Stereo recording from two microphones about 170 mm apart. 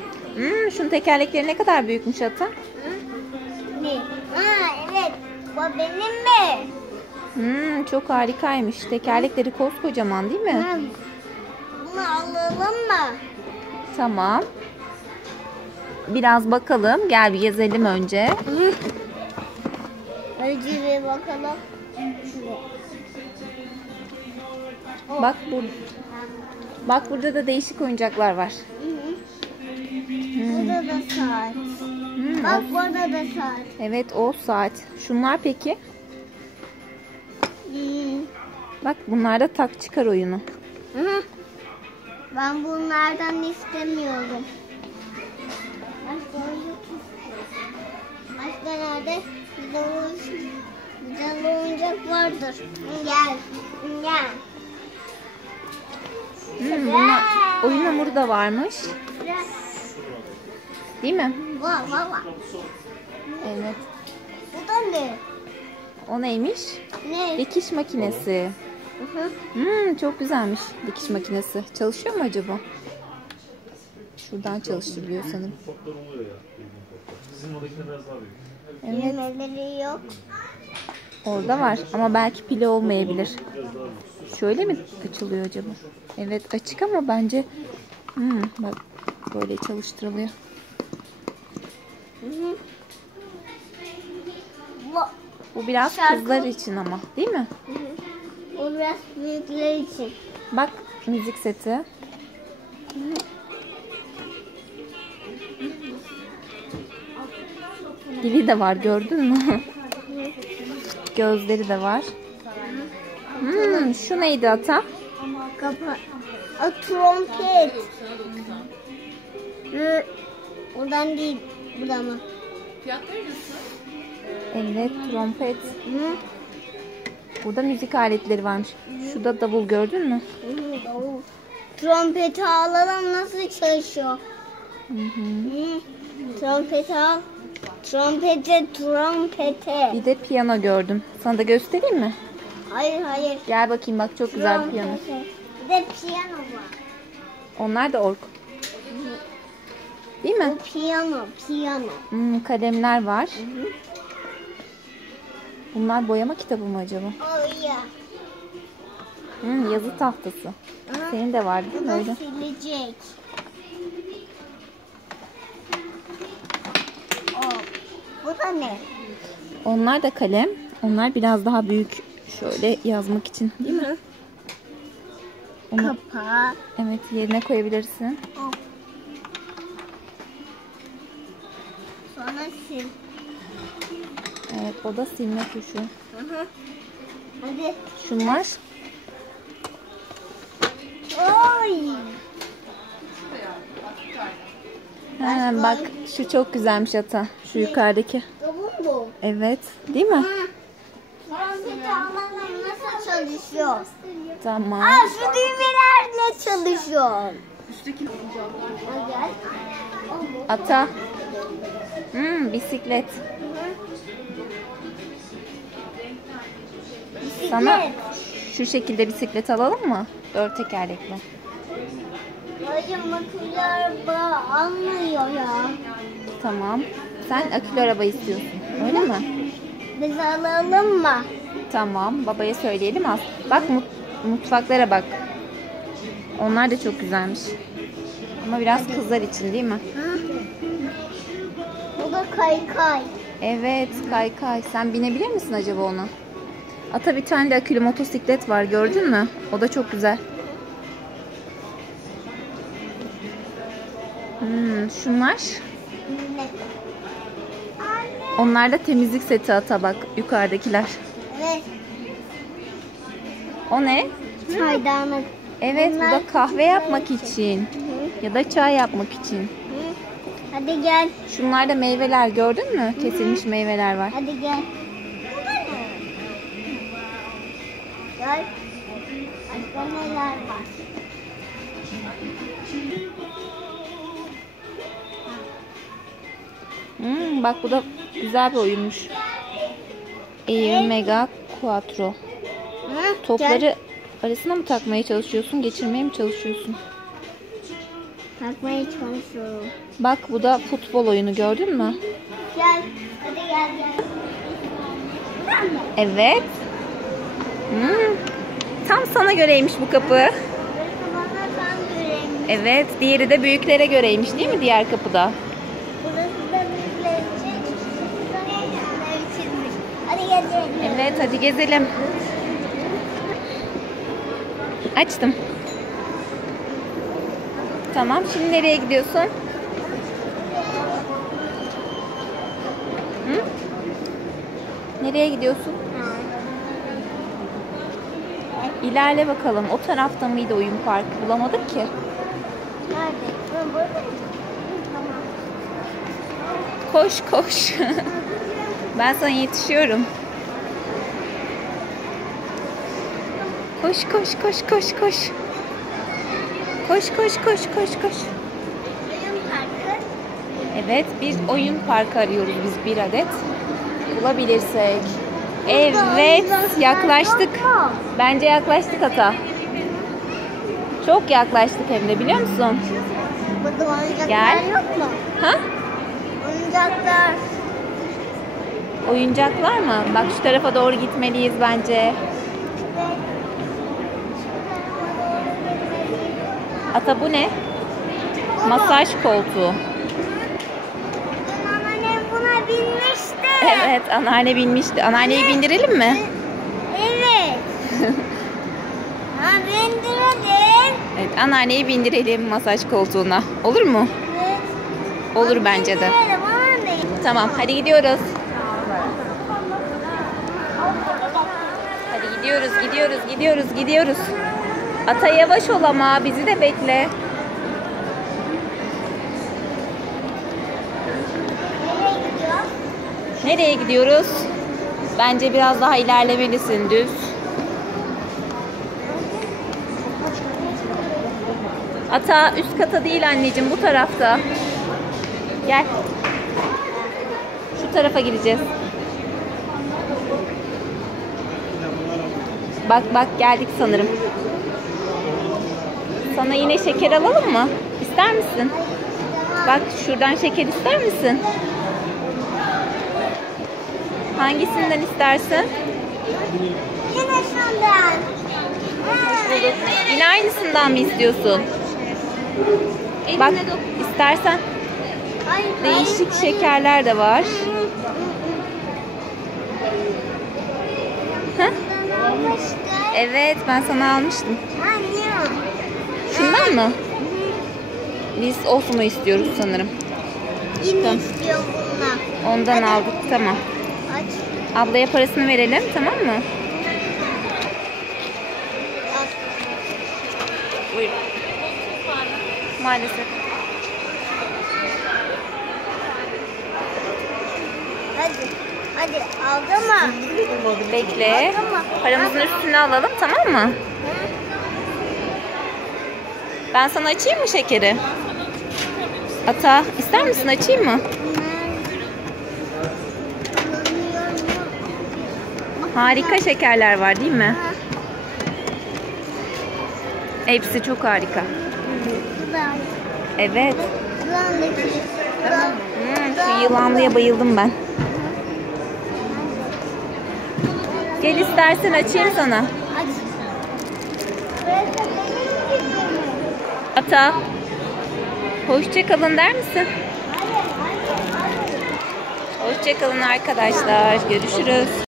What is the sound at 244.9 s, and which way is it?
A woman's voice, 20° right (ahead or behind).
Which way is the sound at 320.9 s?
5° left (ahead or behind).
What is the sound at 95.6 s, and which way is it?
Speech, 10° right (ahead or behind).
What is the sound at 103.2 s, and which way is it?
Music, 20° right (ahead or behind).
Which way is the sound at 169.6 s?
25° right (ahead or behind).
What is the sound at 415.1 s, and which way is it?
Speech, centre (ahead or behind).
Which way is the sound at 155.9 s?
15° right (ahead or behind).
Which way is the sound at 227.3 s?
20° right (ahead or behind).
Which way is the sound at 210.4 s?
20° right (ahead or behind).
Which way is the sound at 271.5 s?
10° right (ahead or behind).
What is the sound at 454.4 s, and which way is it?
A woman's voice, centre (ahead or behind).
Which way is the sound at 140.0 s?
15° right (ahead or behind).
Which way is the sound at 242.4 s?
5° right (ahead or behind).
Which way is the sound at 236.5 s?
20° right (ahead or behind).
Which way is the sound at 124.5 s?
10° right (ahead or behind).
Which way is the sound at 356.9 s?
Centre (ahead or behind).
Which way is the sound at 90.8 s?
30° left (ahead or behind).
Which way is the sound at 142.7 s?
10° right (ahead or behind).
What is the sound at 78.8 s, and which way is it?
A woman's voice, 10° right (ahead or behind).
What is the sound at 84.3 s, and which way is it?
A woman's voice, 15° right (ahead or behind).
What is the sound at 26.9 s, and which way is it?
A woman's voice, 20° right (ahead or behind).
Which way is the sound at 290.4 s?
Centre (ahead or behind).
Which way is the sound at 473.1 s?
5° right (ahead or behind).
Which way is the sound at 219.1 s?
Centre (ahead or behind).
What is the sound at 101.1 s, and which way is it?
Speech, 10° right (ahead or behind).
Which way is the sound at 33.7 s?
Centre (ahead or behind).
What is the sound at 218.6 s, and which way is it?
A woman's voice, 20° right (ahead or behind).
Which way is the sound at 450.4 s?
Centre (ahead or behind).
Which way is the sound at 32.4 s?
10° left (ahead or behind).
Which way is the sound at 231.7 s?
15° right (ahead or behind).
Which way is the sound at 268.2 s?
5° left (ahead or behind).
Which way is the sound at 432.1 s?
5° right (ahead or behind).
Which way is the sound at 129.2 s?
Centre (ahead or behind).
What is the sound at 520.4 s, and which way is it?
A woman's voice, 10° left (ahead or behind).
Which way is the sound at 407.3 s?
Centre (ahead or behind).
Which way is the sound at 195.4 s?
15° right (ahead or behind).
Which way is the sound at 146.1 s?
15° left (ahead or behind).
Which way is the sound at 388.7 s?
5° right (ahead or behind).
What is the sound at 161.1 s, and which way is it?
A woman's voice, 10° right (ahead or behind).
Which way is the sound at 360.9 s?
5° left (ahead or behind).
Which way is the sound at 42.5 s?
5° left (ahead or behind).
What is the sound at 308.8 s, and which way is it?
A woman's voice, 10° right (ahead or behind).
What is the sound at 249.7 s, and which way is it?
A woman's voice, 15° right (ahead or behind).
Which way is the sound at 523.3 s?
10° right (ahead or behind).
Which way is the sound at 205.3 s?
5° left (ahead or behind).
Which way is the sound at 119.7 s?
15° left (ahead or behind).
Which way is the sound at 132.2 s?
15° left (ahead or behind).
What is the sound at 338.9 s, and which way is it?
Speech, 5° right (ahead or behind).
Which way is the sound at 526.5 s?
5° right (ahead or behind).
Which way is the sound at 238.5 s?
10° right (ahead or behind).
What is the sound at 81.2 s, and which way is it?
A woman's voice, 15° right (ahead or behind).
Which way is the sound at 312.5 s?
10° right (ahead or behind).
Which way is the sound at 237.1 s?
20° right (ahead or behind).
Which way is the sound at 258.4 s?
10° right (ahead or behind).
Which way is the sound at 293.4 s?
5° left (ahead or behind).